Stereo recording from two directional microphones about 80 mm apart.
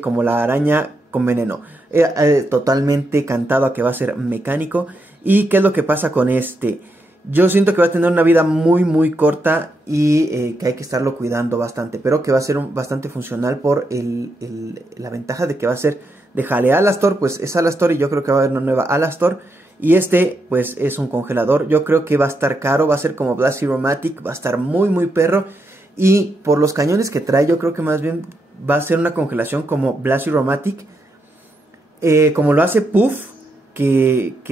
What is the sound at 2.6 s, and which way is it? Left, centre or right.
Speech, right.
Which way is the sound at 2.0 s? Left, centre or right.
Right.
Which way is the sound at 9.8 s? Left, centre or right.
Right.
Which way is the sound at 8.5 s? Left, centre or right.
Centre.